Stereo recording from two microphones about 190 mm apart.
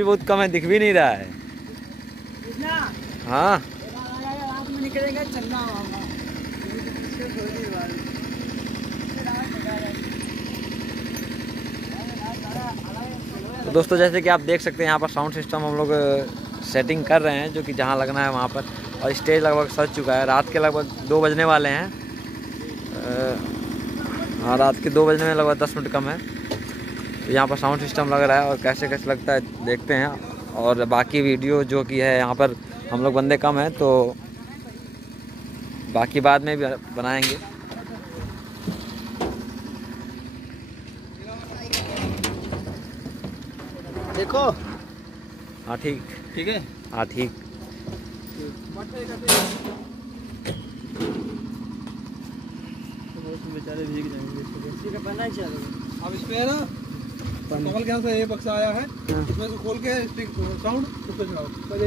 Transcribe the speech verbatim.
बहुत कम है, दिख भी नहीं रहा है। हाँ रात में निकलेंगे चलना होगा। तो दोस्तों जैसे कि आप देख सकते हैं यहाँ पर साउंड सिस्टम हम लोग सेटिंग कर रहे हैं, जो कि जहाँ लगना है वहाँ पर, और स्टेज लगभग सज चुका है। रात के लगभग दो बजने वाले हैं। हाँ रात के दो बजने में लगभग दस मिनट कम है। तो यहाँ पर साउंड सिस्टम लग रहा है और कैसे कैसे लगता है देखते हैं। और बाकी वीडियो जो कि है यहाँ पर हम लोग बंदे कम हैं तो बाकी बाद में भी बनाएंगे। देखो हाँ ठीक ठीक है हाँ ठीक। बेचारे भीग जाएंगे। पहना ही चलो अब इसमें है ना बगल के यहाँ से ये बक्सा आया है, इसमें से खोल के साउंड उस पे चलाओ।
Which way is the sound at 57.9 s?
50° right (ahead or behind).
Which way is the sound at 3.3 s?
Centre (ahead or behind).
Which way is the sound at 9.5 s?
70° left (ahead or behind).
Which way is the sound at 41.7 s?
40° left (ahead or behind).